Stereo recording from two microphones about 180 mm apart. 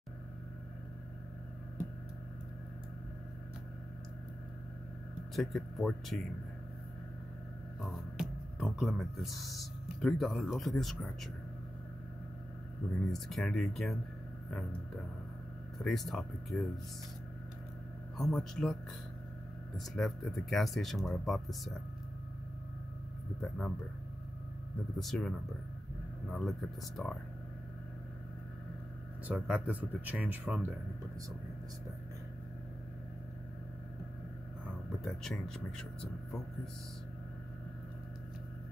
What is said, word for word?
Ticket fourteen. Um, Don Clemente's three dollar Loteria Scratcher. We're going to use the candy again, and uh, today's topic is how much luck is left at the gas station we're about to set. Look at that number. Look at the serial number. Now look at the star. So I got this with the change from there. Let me put this over here in the spec. Uh, with that change, make sure it's in focus.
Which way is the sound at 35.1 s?
Centre (ahead or behind).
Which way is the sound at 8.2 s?
Centre (ahead or behind).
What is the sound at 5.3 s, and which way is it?
Speech, centre (ahead or behind).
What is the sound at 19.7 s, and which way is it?
Speech, centre (ahead or behind).